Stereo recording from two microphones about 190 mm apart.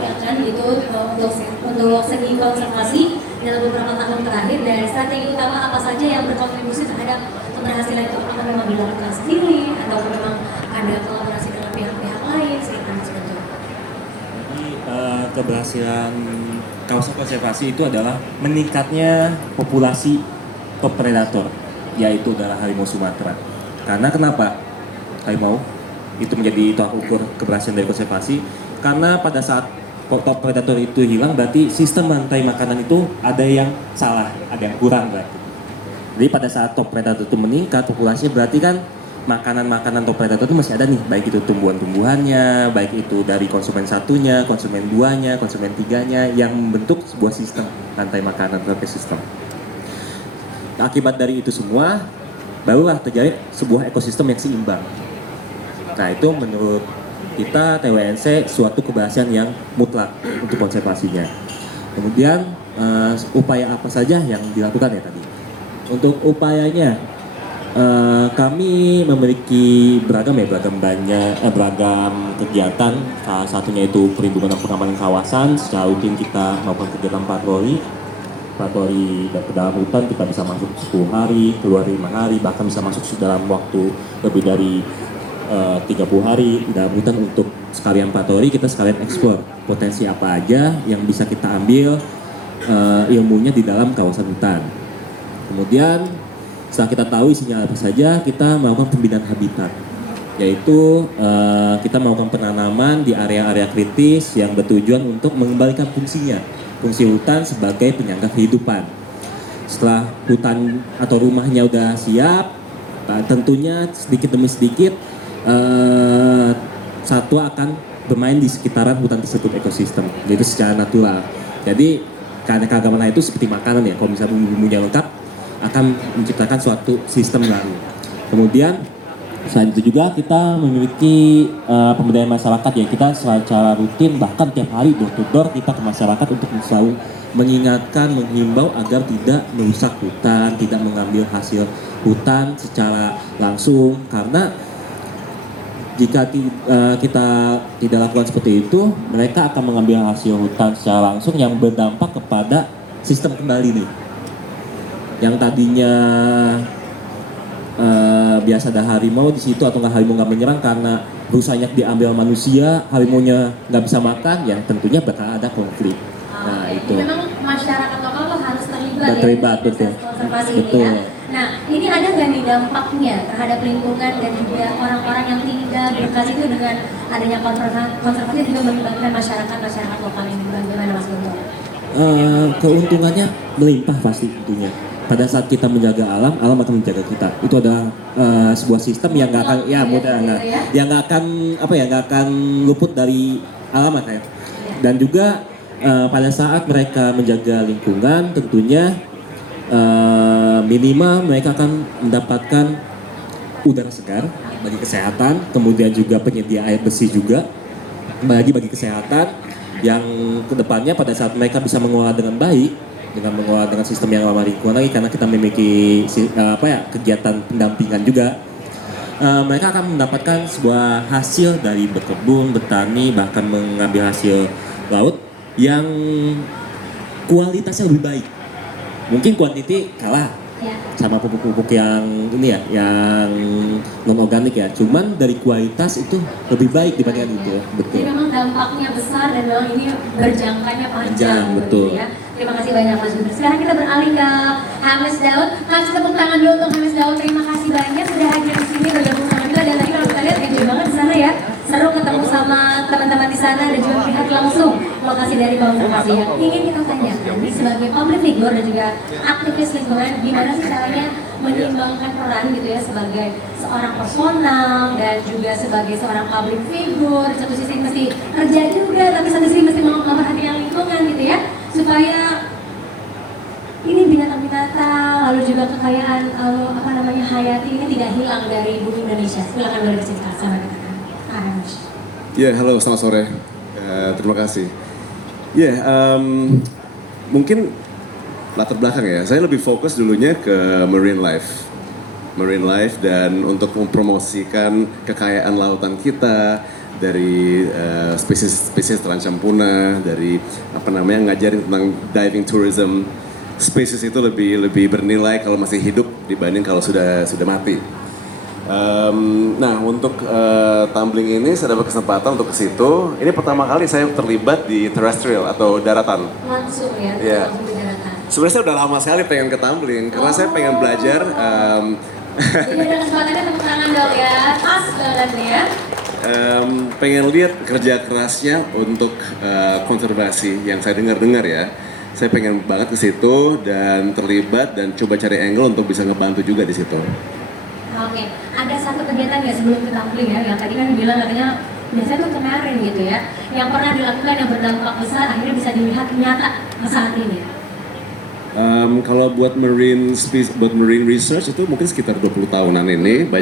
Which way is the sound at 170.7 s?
55° right (ahead or behind).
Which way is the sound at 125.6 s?
60° right (ahead or behind).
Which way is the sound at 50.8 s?
60° right (ahead or behind).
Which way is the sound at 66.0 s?
60° right (ahead or behind).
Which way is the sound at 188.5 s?
55° right (ahead or behind).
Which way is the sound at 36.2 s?
50° right (ahead or behind).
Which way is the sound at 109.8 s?
60° right (ahead or behind).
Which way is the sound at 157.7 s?
60° right (ahead or behind).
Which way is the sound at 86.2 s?
45° right (ahead or behind).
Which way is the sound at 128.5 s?
55° right (ahead or behind).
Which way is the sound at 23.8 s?
55° right (ahead or behind).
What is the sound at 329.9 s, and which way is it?
Speech, 70° right (ahead or behind).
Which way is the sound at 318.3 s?
35° right (ahead or behind).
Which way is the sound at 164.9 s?
55° right (ahead or behind).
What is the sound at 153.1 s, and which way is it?
Speech, 60° right (ahead or behind).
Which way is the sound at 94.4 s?
55° right (ahead or behind).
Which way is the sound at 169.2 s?
55° right (ahead or behind).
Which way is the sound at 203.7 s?
60° right (ahead or behind).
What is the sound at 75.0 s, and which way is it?
Speech, 25° right (ahead or behind).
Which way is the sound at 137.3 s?
55° right (ahead or behind).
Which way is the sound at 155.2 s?
60° right (ahead or behind).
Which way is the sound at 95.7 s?
55° right (ahead or behind).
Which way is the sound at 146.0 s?
55° right (ahead or behind).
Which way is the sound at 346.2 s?
65° right (ahead or behind).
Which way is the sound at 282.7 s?
60° right (ahead or behind).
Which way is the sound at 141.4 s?
55° right (ahead or behind).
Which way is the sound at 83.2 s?
25° right (ahead or behind).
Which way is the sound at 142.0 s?
55° right (ahead or behind).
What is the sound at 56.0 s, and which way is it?
Mantra, 60° right (ahead or behind).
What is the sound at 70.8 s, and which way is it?
A man's voice, 50° right (ahead or behind).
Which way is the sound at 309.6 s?
30° right (ahead or behind).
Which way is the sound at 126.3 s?
60° right (ahead or behind).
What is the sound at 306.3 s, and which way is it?
Speech, 65° right (ahead or behind).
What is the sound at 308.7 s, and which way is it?
Mantra, 35° right (ahead or behind).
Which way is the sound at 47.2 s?
55° right (ahead or behind).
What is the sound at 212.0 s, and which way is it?
Speech, 55° right (ahead or behind).